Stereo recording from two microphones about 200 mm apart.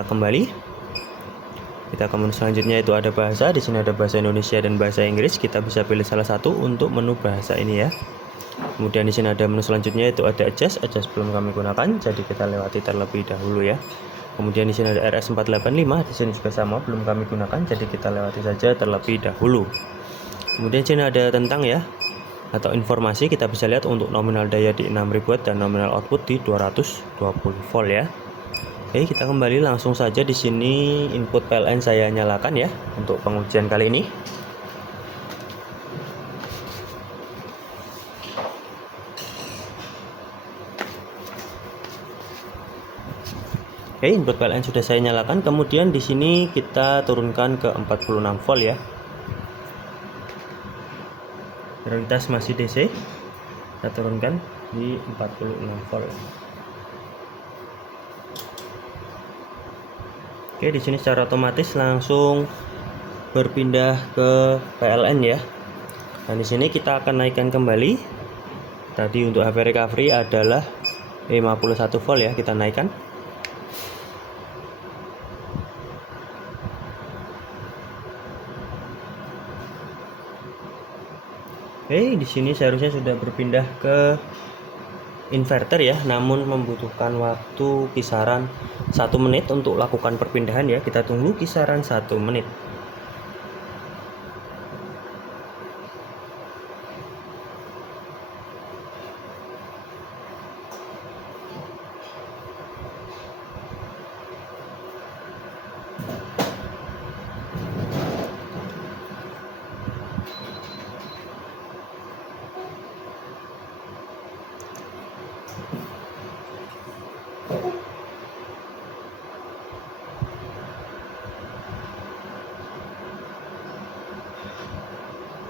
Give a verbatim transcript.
Kembali kita ke menu selanjutnya, itu ada bahasa. Di sini ada bahasa Indonesia dan bahasa Inggris. Kita bisa pilih salah satu untuk menu bahasa ini ya. Kemudian di sini ada menu selanjutnya, itu ada adjust. Adjust belum kami gunakan, jadi kita lewati terlebih dahulu ya. Kemudian di sini ada R S empat delapan lima, di sini juga sama, belum kami gunakan, jadi kita lewati saja terlebih dahulu. Kemudian di sini ada tentang ya, atau informasi. Kita bisa lihat untuk nominal daya di enam ribu watt dan nominal output di dua ratus dua puluh volt ya. Oke, kita kembali langsung saja. Di sini input P L N saya nyalakan ya untuk pengujian kali ini. Oke, input P L N sudah saya nyalakan. Kemudian di sini kita turunkan ke empat puluh enam volt ya. Prioritas masih D C. Kita turunkan di empat puluh enam volt. Oke, di sini secara otomatis langsung berpindah ke P L N ya. Dan di sini kita akan naikkan kembali. Tadi untuk H V recovery adalah lima puluh satu volt ya, kita naikkan. Oke, di sini seharusnya sudah berpindah ke inverter ya, namun membutuhkan waktu kisaran satu menit untuk lakukan perpindahan ya. Kita tunggu kisaran satu menit.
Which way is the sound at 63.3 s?
30° right (ahead or behind).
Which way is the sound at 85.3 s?
40° right (ahead or behind).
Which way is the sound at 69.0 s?
40° right (ahead or behind).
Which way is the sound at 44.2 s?
30° right (ahead or behind).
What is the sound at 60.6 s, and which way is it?
Speech, 45° right (ahead or behind).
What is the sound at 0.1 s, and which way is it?
Speech, 35° right (ahead or behind).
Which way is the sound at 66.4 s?
20° right (ahead or behind).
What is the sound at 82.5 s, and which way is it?
Speech, 45° right (ahead or behind).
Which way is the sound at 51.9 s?
45° right (ahead or behind).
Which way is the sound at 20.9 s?
35° right (ahead or behind).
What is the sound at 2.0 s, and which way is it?
Speech, 35° right (ahead or behind).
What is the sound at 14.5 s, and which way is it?
Speech, 35° right (ahead or behind).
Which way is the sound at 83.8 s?
45° right (ahead or behind).